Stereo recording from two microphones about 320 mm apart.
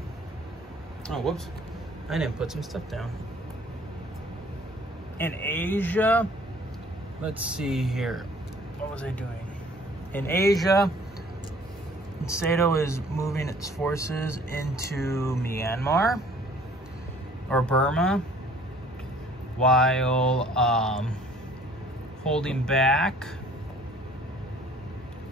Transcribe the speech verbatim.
Oh, whoops. I didn't put some stuff down. In Asia, let's see here. What was I doing? In Asia, Sato is moving its forces into Myanmar or Burma, while um, holding back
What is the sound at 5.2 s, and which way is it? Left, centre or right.
A man's voice, centre.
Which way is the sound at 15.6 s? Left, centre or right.
Centre.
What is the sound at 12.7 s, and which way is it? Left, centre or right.
Speech, centre.